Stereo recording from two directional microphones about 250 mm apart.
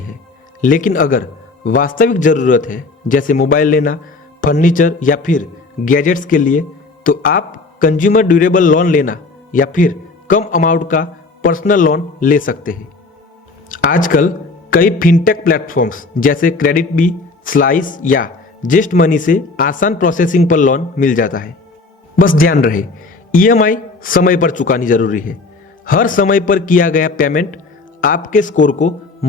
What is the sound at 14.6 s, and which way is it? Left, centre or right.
Speech, left.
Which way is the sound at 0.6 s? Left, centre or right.
Left.